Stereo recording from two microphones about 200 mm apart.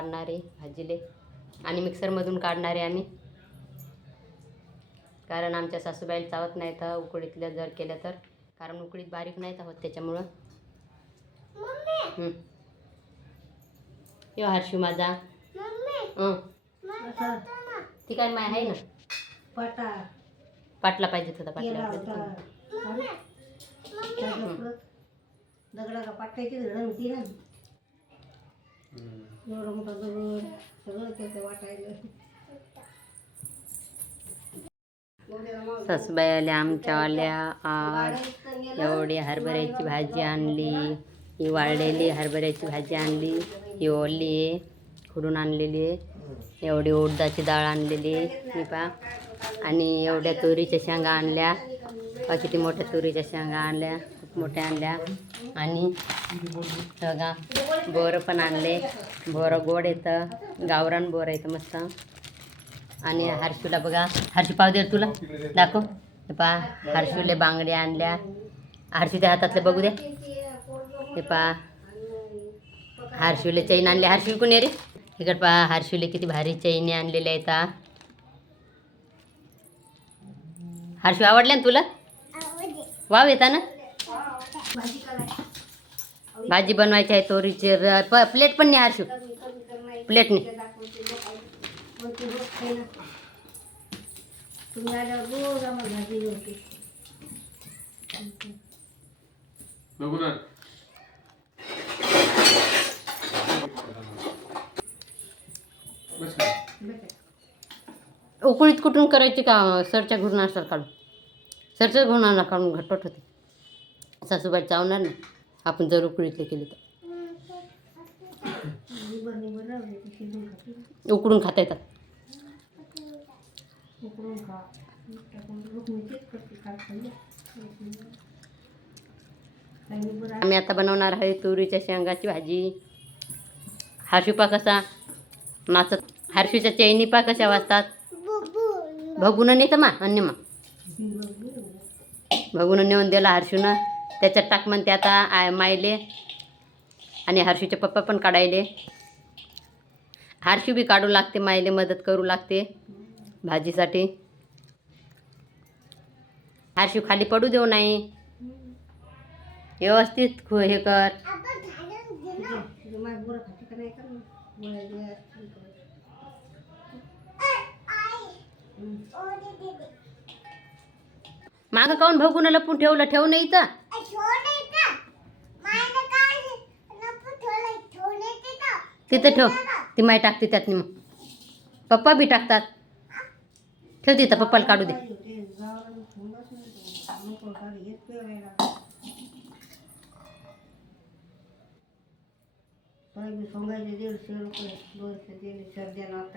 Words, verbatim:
काढणारे भाजीले आणि मिक्सरमधून काढणारे आम्ही, कारण आमच्या सासूबाईला चावत नाही तर उकडीतल्या जर केलं तर, कारण उकडीत बारीक नाही होत त्याच्यामुळं. यो हर्षू माझा ठीक आहे माय आहे ना पाटा पाटला पाहिजे होता पाटला दगडा का पाटायची झाडं होती ना एवढं मोठं दगड सगळं त्याचं वाटायला. सासूबाई आल्या आमच्यावाल्या आज एवढी हरभऱ्याची भाजी आणली, ही वाळलेली हरभऱ्याची भाजी आणली, ही ओली आहे खुडून आणलेली आहे, एवढी उडदाची डाळ आणलेली आहे पा, आणि एवढ्या तुरीच्या शेंगा आणल्या पा, किती मोठ्या तुरीच्या शेंगा आणल्या, खूप मोठ्या आणल्या. आणि बघा बोरं पण आणले, बोरं गोड येतं, गावरान बोरं येतं मस्त. आणि हर्षूला बघा, हर्षू पाव दे तुला दाखव हे पा, हर्षूले बांगड्या आणल्या, हर्षूच्या हातातले बघू द्या हे पा, हर्षूले चैन आणले, हर्षू कोणी रे इकडे पा, हर्षूले किती भारी चैनी आणलेल्या आहेत. हर्षू आवडल्या ना तुला, वाव येता ना. भाजी बनवायची आहे तोरीची, प्लेट पण नाही हर्षू, प्लेट नाही. उकळीत कुठून करायची का, सरच्या घुरणासार काढून, सरच्या घुरणाला काढून घटपट होते. सासूबाई चावणार नाही आपण जर उकळीतले केले तर, उकडून खाता येतात. आम्ही आता बनवणार आहे तुरीच्या शेंगाची भाजी. हर्षूपा कसा नाचत, हर्षूच्या चैनी पा कशा वाजतात, भगून नेतं मा अन्य मा भगून नेऊन दिला हर्षूनं, त्याच्यात टाक म्हणते आता आय मायले. आणि हर्षूचे पप्पा पण काढायले, हर्षू बी काढू लागते, मायले मदत करू लागते भाजीसाठी. हर्षू खाली पडू देऊ नाही, व्यवस्थित खू हे कर. मागं काऊन भगून लपून ठेवलं, ठेव नाही तर तिथं ठेव, ती माय टाकते त्यात, मग पप्पा बी टाकतात, ठेव तिथं, पप्पाला काढू दे.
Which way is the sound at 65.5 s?
10° right (ahead or behind).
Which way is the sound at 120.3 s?
20° right (ahead or behind).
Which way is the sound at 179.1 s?
10° right (ahead or behind).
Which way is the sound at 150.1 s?
10° right (ahead or behind).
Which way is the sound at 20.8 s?
5° left (ahead or behind).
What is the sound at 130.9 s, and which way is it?
Speech, 15° right (ahead or behind).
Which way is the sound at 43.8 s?
5° right (ahead or behind).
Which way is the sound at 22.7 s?
35° right (ahead or behind).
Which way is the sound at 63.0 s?
15° right (ahead or behind).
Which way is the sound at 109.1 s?
20° right (ahead or behind).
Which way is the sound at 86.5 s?
5° right (ahead or behind).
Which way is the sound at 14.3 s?
30° left (ahead or behind).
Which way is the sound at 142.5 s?
10° right (ahead or behind).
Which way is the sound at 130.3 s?
15° right (ahead or behind).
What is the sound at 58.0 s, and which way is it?
Speech, 10° right (ahead or behind).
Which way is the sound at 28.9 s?
25° left (ahead or behind).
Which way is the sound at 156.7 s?
10° right (ahead or behind).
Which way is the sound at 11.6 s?
30° right (ahead or behind).